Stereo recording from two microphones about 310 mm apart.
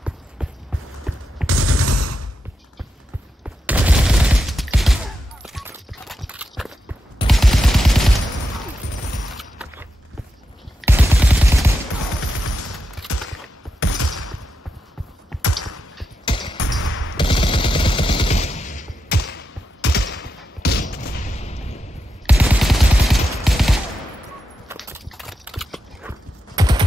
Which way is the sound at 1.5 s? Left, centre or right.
Right.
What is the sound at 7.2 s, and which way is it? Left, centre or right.
Machine gun, centre.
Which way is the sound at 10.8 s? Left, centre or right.
Centre.